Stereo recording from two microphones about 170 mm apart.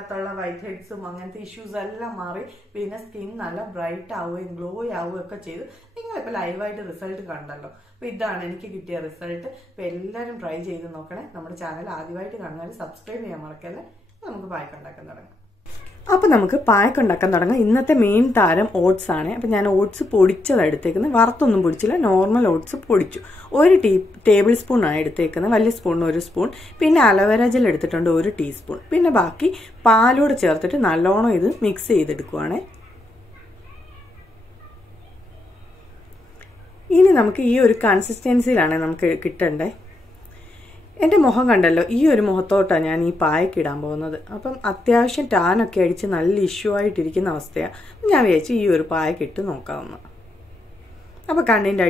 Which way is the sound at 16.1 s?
15° left (ahead or behind).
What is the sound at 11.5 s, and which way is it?
Speech, centre (ahead or behind).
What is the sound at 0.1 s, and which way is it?
Speech, centre (ahead or behind).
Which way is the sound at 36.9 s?
10° left (ahead or behind).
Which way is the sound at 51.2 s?
5° left (ahead or behind).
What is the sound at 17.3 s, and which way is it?
A woman's voice, 15° left (ahead or behind).